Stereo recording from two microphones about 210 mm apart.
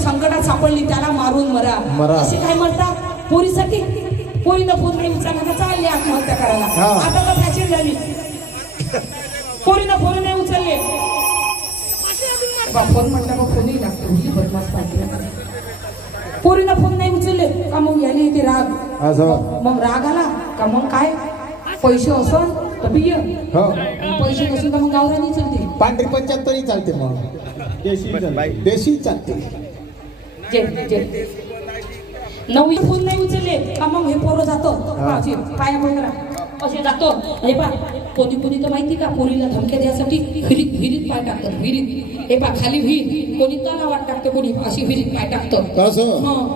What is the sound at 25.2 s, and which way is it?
Speech, 15° left (ahead or behind).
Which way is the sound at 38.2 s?
75° left (ahead or behind).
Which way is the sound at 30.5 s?
50° left (ahead or behind).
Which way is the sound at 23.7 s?
35° left (ahead or behind).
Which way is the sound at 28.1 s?
40° right (ahead or behind).